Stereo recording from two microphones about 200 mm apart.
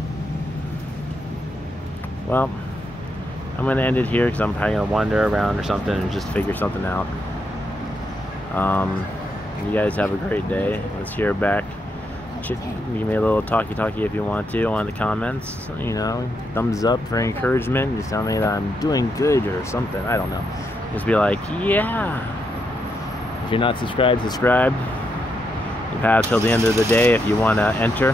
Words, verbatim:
Well, I'm going to end it here because I'm probably going to wander around or something and just figure something out. Um, you guys have a great day. Let's hear back. Give me a little talky talky if you want to on the comments. You know, thumbs up for encouragement. Just tell me that I'm doing good or something. I don't know. Just be like, yeah. If you're not subscribed, subscribe. You have till the end of the day if you want to enter.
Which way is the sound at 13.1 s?
10° left (ahead or behind).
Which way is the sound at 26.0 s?
5° left (ahead or behind).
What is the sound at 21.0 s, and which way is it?
Speech, 5° left (ahead or behind).